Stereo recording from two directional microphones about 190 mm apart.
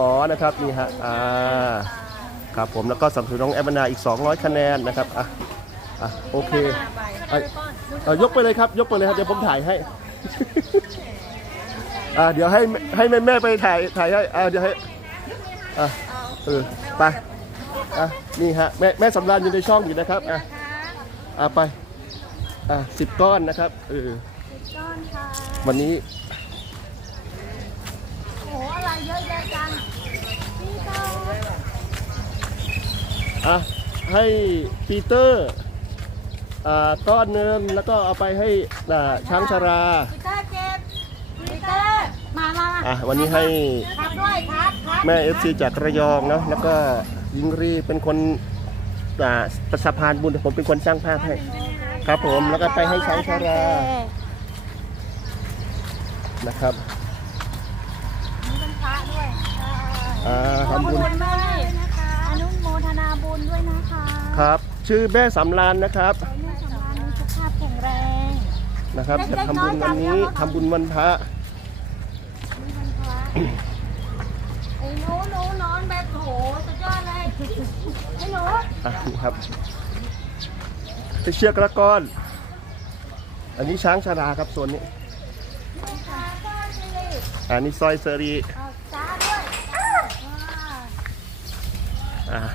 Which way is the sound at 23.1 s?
30° left (ahead or behind).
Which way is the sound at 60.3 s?
25° left (ahead or behind).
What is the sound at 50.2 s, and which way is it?
Speech, 30° right (ahead or behind).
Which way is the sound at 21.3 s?
30° left (ahead or behind).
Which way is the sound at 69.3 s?
30° right (ahead or behind).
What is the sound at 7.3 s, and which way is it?
Speech, 25° left (ahead or behind).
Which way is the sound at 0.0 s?
15° left (ahead or behind).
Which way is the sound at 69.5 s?
10° right (ahead or behind).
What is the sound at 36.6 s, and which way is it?
Speech, 30° left (ahead or behind).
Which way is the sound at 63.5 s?
20° right (ahead or behind).